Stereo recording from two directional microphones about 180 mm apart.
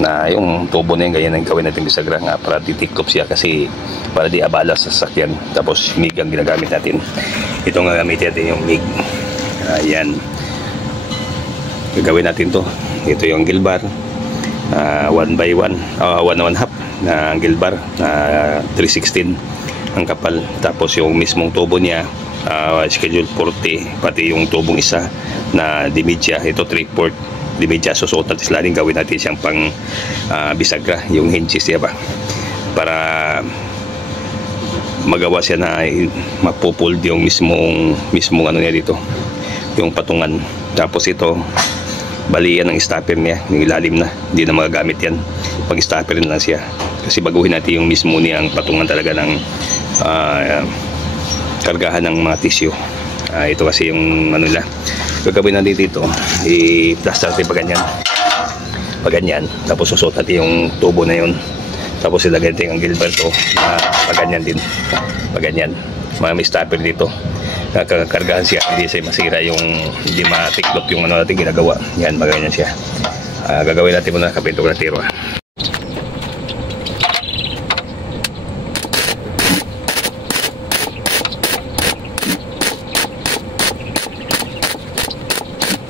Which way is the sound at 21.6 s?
5° right (ahead or behind).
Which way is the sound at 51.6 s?
Centre (ahead or behind).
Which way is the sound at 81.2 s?
25° left (ahead or behind).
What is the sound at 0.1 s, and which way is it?
Speech, 15° right (ahead or behind).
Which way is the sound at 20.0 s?
5° right (ahead or behind).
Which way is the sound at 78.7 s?
20° left (ahead or behind).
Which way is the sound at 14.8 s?
5° right (ahead or behind).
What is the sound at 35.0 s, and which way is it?
Speech, centre (ahead or behind).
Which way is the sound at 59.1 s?
10° right (ahead or behind).